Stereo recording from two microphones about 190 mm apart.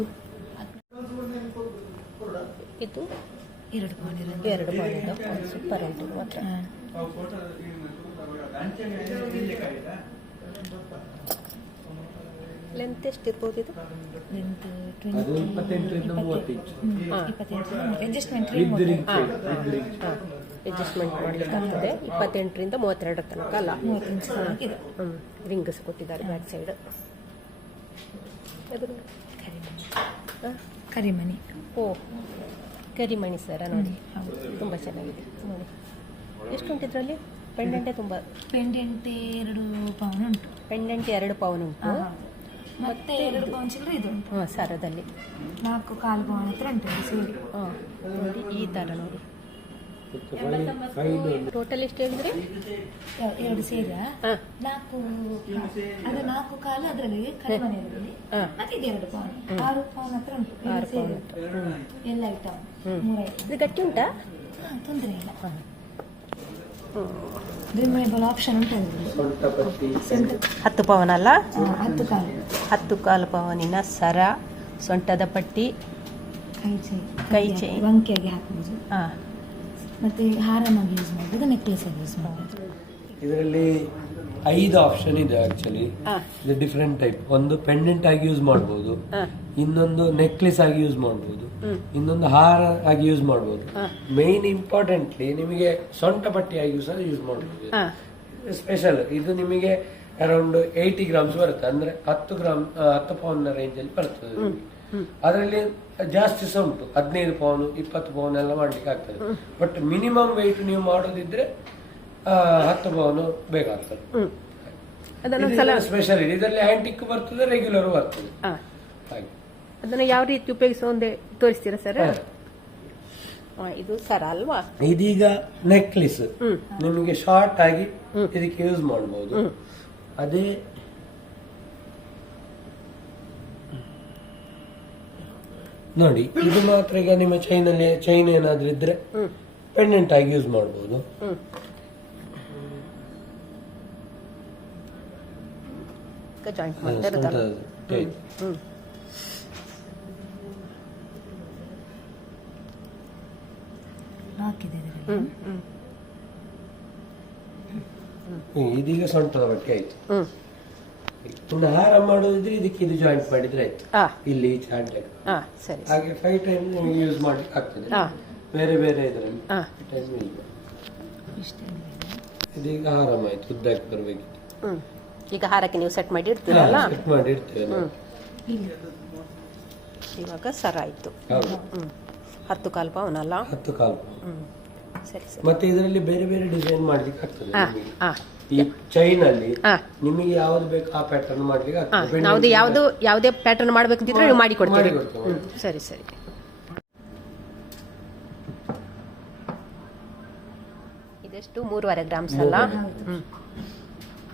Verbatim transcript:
ಇದು ಎರಡು ಪಾನಿರ ಎರಡು ಪಾನಿರ ಸೂಪರ್ ಉಂಟು ಮಾತ್ರ. ಲೆಂತ್ ಎಷ್ಟಿರ್ಬೋದು ಇದು? ಲೆಂತ್ ಇಪ್ಪತ್ತೆಂಟರಿಂದ ಮೂವತ್ತೈದು. ಅಡ್ಜಸ್ಟ್ಮೆಂಟ್ ಅಡ್ಜಸ್ಟ್ಮೆಂಟ್ ಮಾಡಲಿಕ್ಕೆ ಆಗ್ತದೆ. ಇಪ್ಪತ್ತೆಂಟರಿಂದ ಮೂವತ್ತೆರಡರ ತನಕ ಅಲ್ಲ, ಹ್ಞೂ ರಿಂಗ್ಸ್ ಕೊಟ್ಟಿದ್ದಾರೆ ಬ್ಯಾಕ್ ಸೈಡ್. ಕರಿಮಣಿ. ಓ ಕರಿಮಣಿ ಸರ ನೋಡಿ, ತುಂಬ ಚೆನ್ನಾಗಿದೆ ನೋಡಿ. ಎಷ್ಟುಂಟು ಇದರಲ್ಲಿ? ಪೆಂಡೆಂಟೆ ತುಂಬ ಪೆಂಡೆಂಟೆ ಎರಡು ಪೌನ್ ಉಂಟು. ಪೆಂಡೆಂಟೆ ಎರಡು ಪೌನ್ ಉಂಟು ಮತ್ತೆ ಎರಡು ಪೌನ್ ಚಿಲ್ಲರೆ ಇದು ಉಂಟು. ಹಾಂ ಸರದಲ್ಲಿ ನಾಲ್ಕು ಕಾಲು ಪೌನ್ ಹತ್ರ ಉಂಟು ಸೇರಿ. ಹಾಂ ನೋಡಿ ಈ ಥರ ನೋಡಿ. ಟೋಟಲ್ ಎಷ್ಟು ಹೇಳಿದ್ರಿ? ಎರಡು ಸೇರ ನಾಲ್ಕು, ಅದು ನಾಲ್ಕು ಕಾಲು ಅದರಲ್ಲಿ ಕರಿಮನೆಯಲ್ಲಿ ಮತ್ತೆ ಇದು ಎರಡು ಪೌನ್, ಆರು ಪೌನ್ ಹತ್ರ ಉಂಟು. ಆರು ಪೌನ್ ಉಂಟು ಎಲ್ಲ ಐಟಮ್, ಮೂರು ಐಟಮ್. ಇದು ಗಟ್ಟಿ ಉಂಟಾ? ಹಾಂ ತೊಂದರೆ ಇಲ್ಲ. ರಿಮೂವಬಲ್ ಆಪ್ಷನ್ ಉಂಟು. ಹತ್ತು ಪವನ್ ಅಲ್ಲ? ಹತ್ತು ಕಾಲು ಹತ್ತು ಕಾಲು ಪವನಿನ ಸರ, ಸೊಂಟದ ಪಟ್ಟಿ, ಕೈ ಚೈನ್, ಕೈ ಚೈನ್ ವಂಕೆಗೆ ಹಾಕಬಹುದು. ಹಾಂ ಮತ್ತೆ ಹಾರನಾಗಿ ಯೂಸ್ ಮಾಡಬಹುದು, ನೆಕ್ಲೆಸ್ ಆಗಿ ಯೂಸ್ ಮಾಡಬಹುದು. ಇದರಲ್ಲಿ ಐದು ಆಪ್ಷನ್ ಇದೆ ಆಕ್ಚುಲಿ. ಇದು ಡಿಫರೆಂಟ್ ಟೈಪ್. ಒಂದು ಪೆಂಡೆಂಟ್ ಆಗಿ ಯೂಸ್ ಮಾಡಬಹುದು, ಇನ್ನೊಂದು ನೆಕ್ಲೆಸ್ ಆಗಿ ಯೂಸ್ ಮಾಡಬಹುದು, ಇನ್ನೊಂದು ಹಾರ ಆಗಿ ಯೂಸ್ ಮಾಡಬಹುದು. ಮೇನ್ ಇಂಪಾರ್ಟೆಂಟ್ಲಿ ನಿಮಗೆ ಸೊಂಟ ಪಟ್ಟಿಯಾಗಿ ಸಹ ಯೂಸ್ ಮಾಡಬಹುದು. ಸ್ಪೆಷಲ್ ಇದು ನಿಮಗೆ ಅರೌಂಡ್ ಏಯ್ಟಿ ಗ್ರಾಮ್ಸ್ ಬರುತ್ತೆ, ಅಂದ್ರೆ ಹತ್ತು ಗ್ರಾಮ್ ಹತ್ತು ಪೌಂಡ್ ರೇಂಜ್ ಅಲ್ಲಿ ಬರ್ತದೆ. ಅದರಲ್ಲಿ ಜಾಸ್ತಿ ಸಹ ಉಂಟು, ಹದಿನೈದು ಪೌನ್ ಇಪ್ಪತ್ತು ಪೌನ್ ಎಲ್ಲ ಮಾಡ್ಲಿಕ್ಕೆ ಆಗ್ತದೆ. ಬಟ್ ಮಿನಿಮಮ್ ವೆಯ್ಟ್ ನೀವು ಮಾಡೋದಿದ್ರೆ ಹತ್ತು ಪೌನ್ ಬೇಕಾಗ್ತದೆ. ಸ್ಪೆಷಲ್ ಇದೆ. ಇದರಲ್ಲಿ ಆಂಟಿಕ್ ಬರ್ತದೆ, ರೆಗ್ಯುಲರ್ ಬರ್ತದೆ. ಹಾಗೆ ಅದನ್ನ ಯಾವ ರೀತಿ ಉಪಯೋಗಿಸುವ ಒಂದೇ ತೋರಿಸ್ತೀರಾ ಸರ್? ಇದು ಸರ ಅಲ್ವಾ? ಇದೀಗ ನೆಕ್ಲೆಸ್ ನಿಮಗೆ ಶಾರ್ಟ್ ಆಗಿ ಇದಕ್ಕೆ ಯೂಸ್ ಮಾಡಬಹುದು. ಅದೇ ನೋಡಿ, ಇದು ಮಾತ್ರ ಈಗ ನಿಮ್ಮ ಚೈನಲ್ಲಿ ಚೈನ್ ಏನಾದ್ರೂ ಇದ್ರೆ ಪೆಂಡೆಂಟ್ ಆಗಿ ಯೂಸ್ ಮಾಡಬಹುದು. ಇದೀಗ ಸೊಂಟದ ಬಟ್ಟೆ ಆಯ್ತು. ಇನ್ನು ಹಾರ ಮಾಡೋದಿದ್ರೆ ಇದಕ್ಕೆ ಇದು ಜಾಯಿಂಟ್ ಮಾಡಿದ್ರೆ ಆಯ್ತು, ಇಲ್ಲಿ ಜಾಯಿಂಟ್ ಹಾಗೆ ಫೈವ್ ಟೈಮ್ ಯೂಸ್ ಮಾಡಿ ಆಗ್ತದೆ. ಬೇರೆ ಬೇರೆ ಇದರಲ್ಲಿ ಟೈಮ್ ಇಲ್ಲ. ಇದೀಗ ಆರಾಮ ಆಯ್ತು, ಉದ್ದಕ್ಕೆ ಬರಬೇಕಿತ್ತು. ಈಗ ಹಾರಕ್ಕೆ ನೀವು ಸೆಟ್ ಮಾಡಿ ಇಡ್ತೀರಲ್ಲ? ಸೆಟ್ ಮಾಡಿ ಇಡ್ತೇವೆ. ಇವಾಗ ಸರ ಆಯ್ತು. ಹತ್ತು ಕಾಲು ಪೌನ್ ಅಲ್ಲ? ಹತ್ತು ಕಾಲು ಪೌನ್. ಸರಿ ಸರಿ. ಮತ್ತೆ ಇದರಲ್ಲಿ ಬೇರೆ ಬೇರೆ ಡಿಸೈನ್ ಮಾಡ್ಲಿಕ್ಕೆ ಆಗ್ತದೆ. ಈ ಚೈನ್ ಅಲ್ಲಿ ನಿಮಗೆ ಯಾವ್ದು ಬೇಕು ಆ ಪ್ಯಾಟರ್ನ್ ಮಾಡ್ಲಿಕ್ಕೆ ಆಗ್ತದೆ. ಯಾವ್ದು ಯಾವ್ದು ಯಾವುದೇ ಪ್ಯಾಟರ್ನ್ ಮಾಡ್ಬೇಕಂತಿದ್ರೆ ನೀವು ಮಾಡಿ ಕೊಡ್ತೀರಿ. ಸರಿ ಸರಿ. ಇದೆಷ್ಟು? ಮೂರುವರೆ ಗ್ರಾಮ್ಸ್ ಅಲ್ಲ? ಹ್ಮ್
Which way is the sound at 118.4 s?
10° left (ahead or behind).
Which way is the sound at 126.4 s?
20° left (ahead or behind).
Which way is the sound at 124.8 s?
60° left (ahead or behind).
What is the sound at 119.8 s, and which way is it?
A woman's voice, 15° left (ahead or behind).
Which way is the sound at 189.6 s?
5° left (ahead or behind).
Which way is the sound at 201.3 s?
Centre (ahead or behind).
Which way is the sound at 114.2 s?
20° left (ahead or behind).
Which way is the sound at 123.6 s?
15° left (ahead or behind).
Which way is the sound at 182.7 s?
Centre (ahead or behind).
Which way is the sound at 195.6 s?
10° left (ahead or behind).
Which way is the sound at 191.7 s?
20° left (ahead or behind).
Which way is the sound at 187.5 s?
15° left (ahead or behind).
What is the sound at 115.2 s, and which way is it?
A woman's voice, 10° left (ahead or behind).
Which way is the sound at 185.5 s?
60° left (ahead or behind).